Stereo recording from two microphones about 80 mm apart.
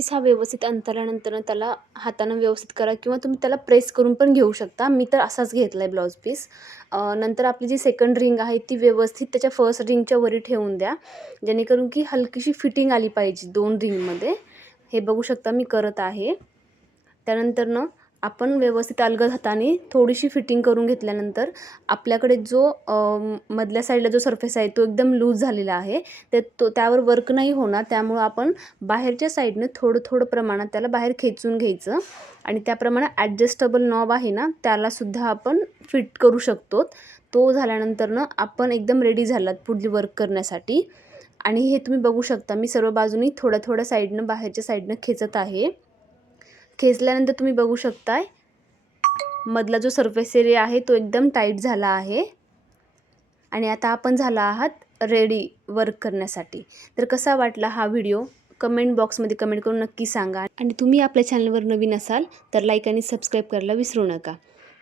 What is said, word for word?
हा व्यवस्थित अंतरल्यानंतर त्याला हातानं व्यवस्थित करा किंवा तुम्ही त्याला प्रेस करून पण घेऊ शकता. मी तर असाच घेतला आहे ब्लाऊज पीस. नंतर आपली जी सेकंड रिंग आहे ती व्यवस्थित त्याच्या फर्स्ट रिंगच्या वरी ठेवून द्या, जेणेकरून की हलकीशी फिटिंग आली पाहिजे दोन रिंगमध्ये. हे बघू शकता मी करत आहे. त्यानंतर ना आपण व्यवस्थित अलगद हाताने थोडीशी फिटिंग करून घेतल्यानंतर आपल्याकडे जो मधल्या साईडला जो सरफेस आहे तो एकदम लूज झालेला आहे, ते तो त्यावर वर्क नाही होणार. त्यामुळं आपण बाहेरच्या साईडने थोडं थोडं प्रमाणात त्याला बाहेर खेचून घ्यायचं आणि त्याप्रमाणे ॲडजस्टेबल नॉब आहे ना त्यालासुद्धा आपण फिट करू शकतो. तो झाल्यानंतर ना आपण एकदम रेडी झालात पुढली वर्क करण्यासाठी. आणि हे तुम्ही बघू शकता मी सर्व बाजूनी थोड्या थोड्या साईडनं बाहेरच्या साईडनं खेचत आहे. खेचल्यानंतर तुम्ही बघू शकताय मधला जो सरफेस एरिया आहे तो एकदम टाईट झाला आहे. आणि आता आपण झाला आहात रेडी वर्क करण्यासाठी. तर कसा वाटला हा व्हिडिओ कमेंट बॉक्समध्ये कमेंट करून नक्की सांगा. आणि तुम्ही आपल्या चॅनलवर नवीन असाल तर लाईक आणि सबस्क्राईब करायला विसरू नका.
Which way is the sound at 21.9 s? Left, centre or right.
Right.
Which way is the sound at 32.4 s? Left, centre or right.
Right.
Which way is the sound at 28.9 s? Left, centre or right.
Right.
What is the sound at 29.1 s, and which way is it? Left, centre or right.
A woman's voice, right.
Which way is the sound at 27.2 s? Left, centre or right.
Right.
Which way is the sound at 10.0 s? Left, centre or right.
Right.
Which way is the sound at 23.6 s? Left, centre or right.
Right.